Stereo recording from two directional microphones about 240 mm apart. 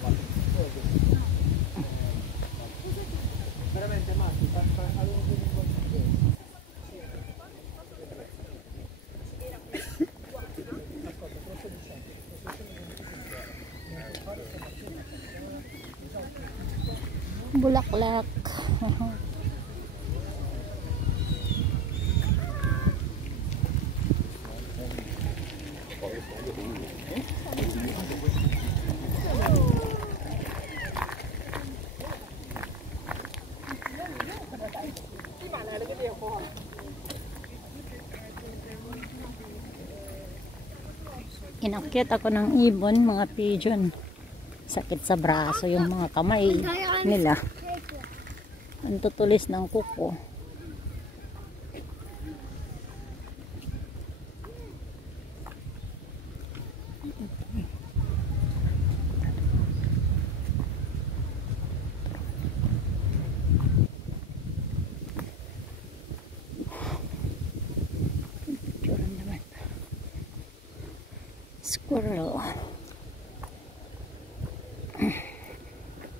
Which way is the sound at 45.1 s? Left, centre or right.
Centre.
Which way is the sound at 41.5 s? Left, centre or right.
Centre.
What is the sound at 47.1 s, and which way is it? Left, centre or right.
Speech, centre.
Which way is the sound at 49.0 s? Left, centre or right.
Left.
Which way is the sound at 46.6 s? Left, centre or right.
Centre.